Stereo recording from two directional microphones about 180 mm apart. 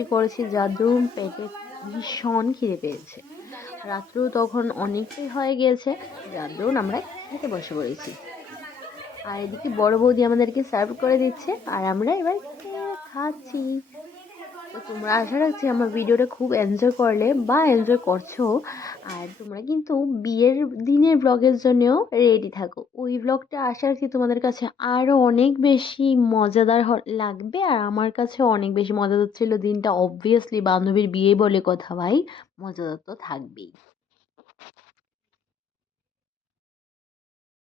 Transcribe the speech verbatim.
করেছি জাদু, পেটে ভীষণ খিদে পেয়েছে। রাত্রেও তখন অনেকটাই হয়ে গিয়েছে, যার দরুন আমরা খেতে বসে পড়েছি। আর এদিকে বড় বৌদি আমাদেরকে সার্ভ করে দিচ্ছে আর আমরা এবার খাচ্ছি। তো তোমরা আশা রাখছি আমার ভিডিওটা খুব এনজয় করলে বা এনজয় করছো। আর তোমরা কিন্তু বিয়ের দিনের ব্লগের জন্যও রেডি থাকো। ওই ব্লগটা আশা রাখছি তোমাদের কাছে আরও অনেক বেশি মজাদার লাগবে। আর আমার কাছে অনেক বেশি মজাদার ছিল দিনটা। অবভিয়াসলি বান্ধবীর বিয়ে বলে কথা ভাই, মজাদার তো থাকবেই।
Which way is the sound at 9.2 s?
20° left (ahead or behind).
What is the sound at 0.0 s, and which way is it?
A woman's voice, 20° left (ahead or behind).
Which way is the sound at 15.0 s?
15° left (ahead or behind).